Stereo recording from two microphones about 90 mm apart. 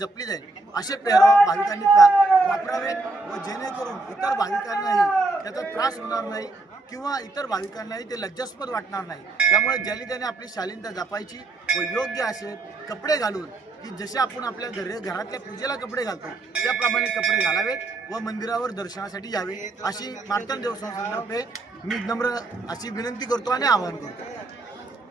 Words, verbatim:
जपली जाईल असे पेहराव भाविकांनी वापरावेत व जेणेकरून इतर भाविकांनाही त्याचा त्रास होणार नाही किंवा इतर भाविकांनाही ते लज्जास्पद वाटणार नाही। त्यामुळे ज्यांनी त्याने आपली शालीनता जपायची व योग्य असे कपडे घालून की जसे आपण आपल्या घरी घरातल्या पूजेला कपडे घालतो त्याप्रमाणे कपडे घालावेत व मंदिरावर दर्शनासाठी यावे अशी मार्तंड देवस्थान संदर्भात मी नम्र अशी विनंती करतो आणि आवाहन करतो।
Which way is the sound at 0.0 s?
45° left (ahead or behind).